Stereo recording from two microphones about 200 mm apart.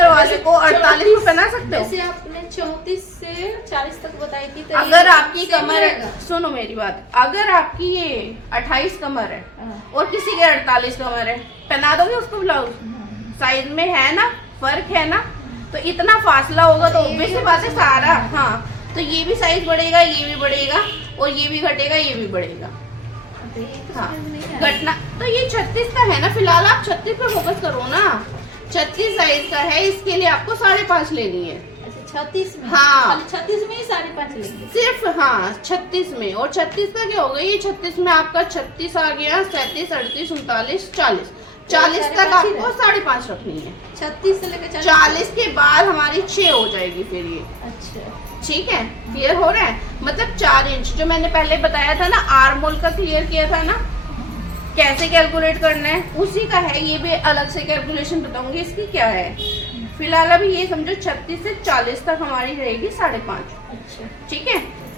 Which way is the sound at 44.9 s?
20° left (ahead or behind).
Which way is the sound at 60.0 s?
10° left (ahead or behind).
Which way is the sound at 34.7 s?
15° left (ahead or behind).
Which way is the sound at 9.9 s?
15° left (ahead or behind).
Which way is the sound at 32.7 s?
20° left (ahead or behind).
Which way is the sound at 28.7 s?
20° left (ahead or behind).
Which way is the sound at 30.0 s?
20° left (ahead or behind).